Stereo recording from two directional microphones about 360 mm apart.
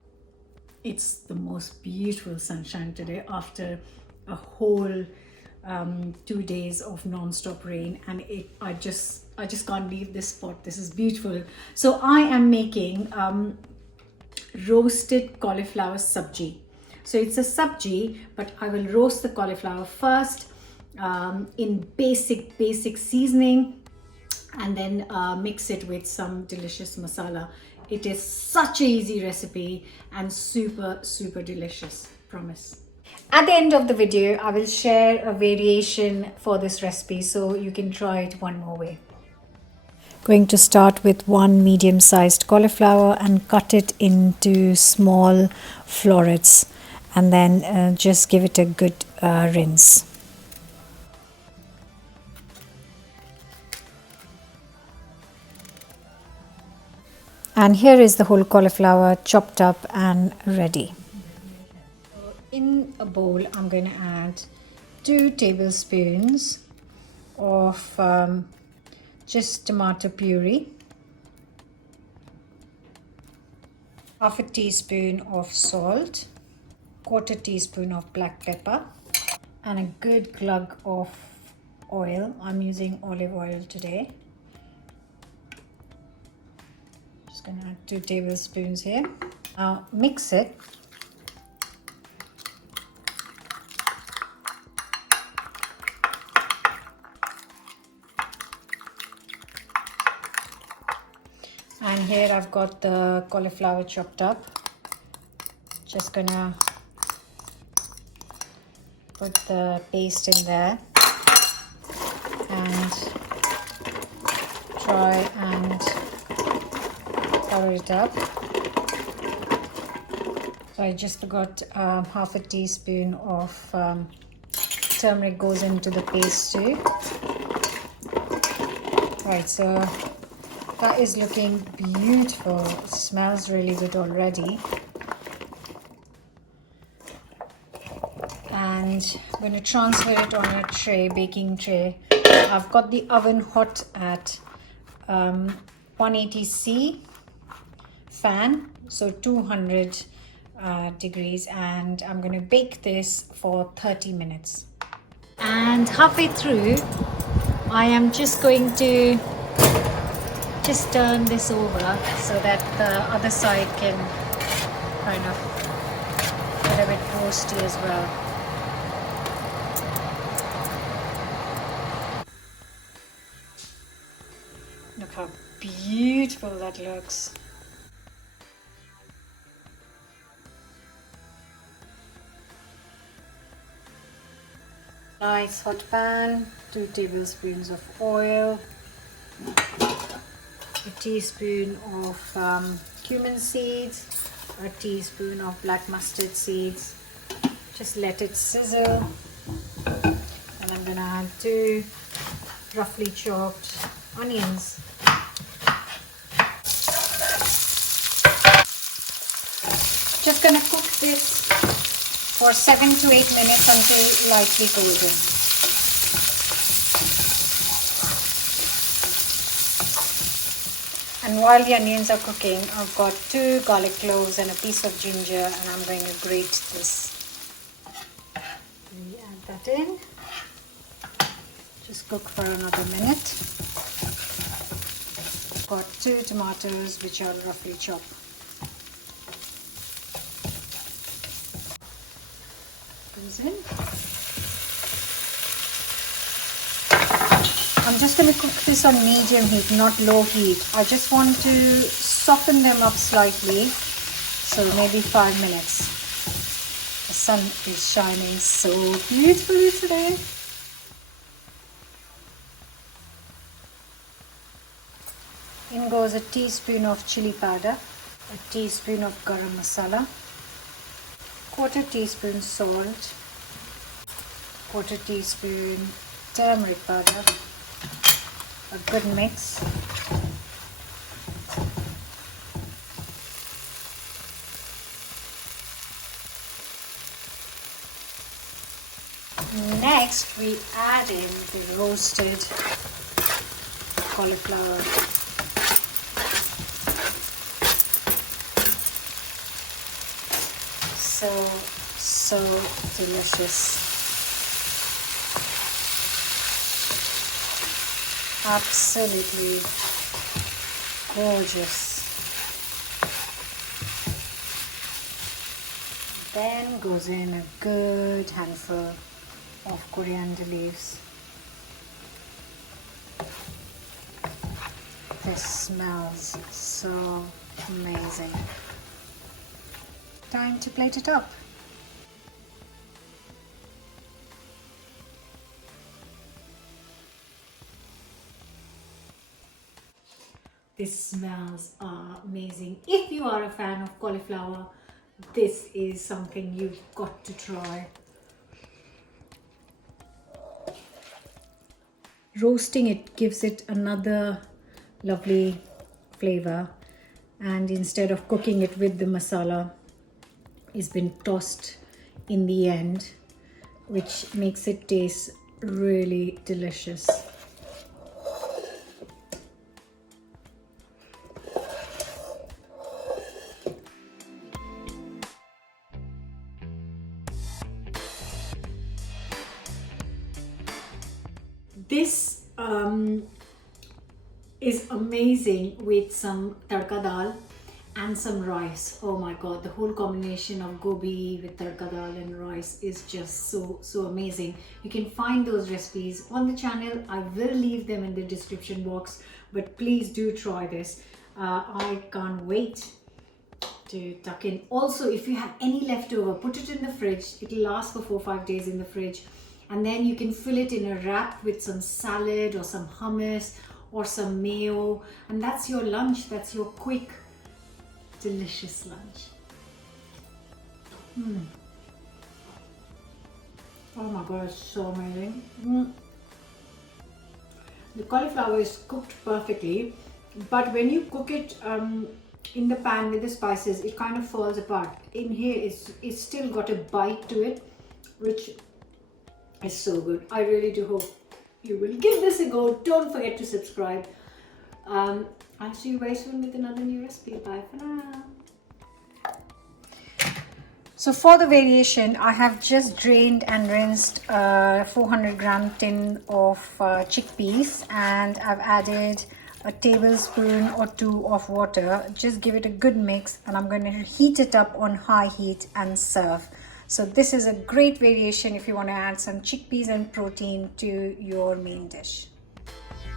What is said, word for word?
It's the most beautiful sunshine today after a whole um, two days of non-stop rain, and it I just I just can't leave this spot. This is beautiful. So I am making um, roasted cauliflower sabji. So it's a sabji, but I will roast the cauliflower first um, in basic basic seasoning, and then uh, mix it with some delicious masala. It is such an easy recipe and super super delicious, promise. At the end of the video, I will share a variation for this recipe so you can try it one more way. Going to start with one medium-sized cauliflower and cut it into small florets, and then uh, just give it a good uh, rinse. And here is the whole cauliflower chopped up and ready. In a bowl, I'm going to add two tablespoons of um, just tomato puree, half a teaspoon of salt, quarter teaspoon of black pepper, and a good glug of oil. I'm using olive oil today. Just going to add two tablespoons here. Now mix it. And here I've got the cauliflower chopped up. Just gonna put the paste in there and try and cover it up. So I just got um, half a teaspoon of um, turmeric goes into the paste too. Right, so that is looking beautiful. It smells really good already. And I'm going to transfer it on a tray, baking tray. I've got the oven hot at um, one eighty C fan, so two hundred uh, degrees, and I'm going to bake this for thirty minutes. And halfway through, I am just going to just turn this over so that the other side can kind of get a bit roasty as well. Look how beautiful that looks. Nice hot pan, two tablespoons of oil, a teaspoon of um, cumin seeds, a teaspoon of black mustard seeds. Just let it sizzle, and I'm gonna add two roughly chopped onions. Just gonna cook this for seven to eight minutes until lightly golden. And while the onions are cooking, I've got two garlic cloves and a piece of ginger, and I'm going to grate this. Let me add that in. Just cook for another minute. I've got two tomatoes which are roughly chopped. goes in. I'm just going to cook this on medium heat, not low heat. I just want to soften them up slightly, so maybe five minutes. The sun is shining so beautifully today. In goes a teaspoon of chili powder, a teaspoon of garam masala, quarter teaspoon salt, quarter teaspoon turmeric powder, a good mix. Next we add in the roasted cauliflower. So, so delicious. Absolutely gorgeous. Then goes in a good handful of coriander leaves. This smells so amazing. Time to plate it up. This smells are amazing. If you are a fan of cauliflower, this is something you've got to try. Roasting it gives it another lovely flavor, and instead of cooking it with the masala, it's been tossed in the end, which makes it taste really delicious. This um, is amazing with some tadka dal and some rice. Oh my god, the whole combination of gobi with tadka dal and rice is just so so amazing. You can find those recipes on the channel. I will leave them in the description box, but please do try this. uh, I can't wait to tuck in. Also, if you have any leftover, put it in the fridge. It'll last for four or five days in the fridge, and then you can fill it in a wrap with some salad or some hummus or some mayo, and that's your lunch. That's your quick delicious lunch. Mm. Oh my god, it's so amazing. Mm. The cauliflower is cooked perfectly, but when you cook it um, in the pan with the spices, it kind of falls apart. In here, it's, it's still got a bite to it, which is so good. I really do hope you will give this a go. Don't forget to subscribe. Um, I'll see you very soon with another new recipe. Bye for now. So for the variation, I have just drained and rinsed a four hundred gram tin of uh, chickpeas, and I've added a tablespoon or two of water. Just give it a good mix, and I'm going to heat it up on high heat and serve. So this is a great variation if you want to add some chickpeas and protein to your main dish.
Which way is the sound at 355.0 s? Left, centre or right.
Centre.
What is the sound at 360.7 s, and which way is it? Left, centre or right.
Speech, centre.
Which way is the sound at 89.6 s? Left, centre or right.
Centre.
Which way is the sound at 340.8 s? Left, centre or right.
Centre.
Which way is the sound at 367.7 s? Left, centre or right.
Centre.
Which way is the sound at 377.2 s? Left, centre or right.
Centre.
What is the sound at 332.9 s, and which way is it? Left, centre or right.
Music, centre.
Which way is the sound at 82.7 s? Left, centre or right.
Centre.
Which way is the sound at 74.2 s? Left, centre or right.
Centre.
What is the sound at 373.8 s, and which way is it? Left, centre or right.
Music, centre.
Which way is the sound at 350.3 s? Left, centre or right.
Centre.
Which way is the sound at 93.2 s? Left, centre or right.
Centre.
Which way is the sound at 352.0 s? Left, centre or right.
Centre.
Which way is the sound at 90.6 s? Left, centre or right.
Centre.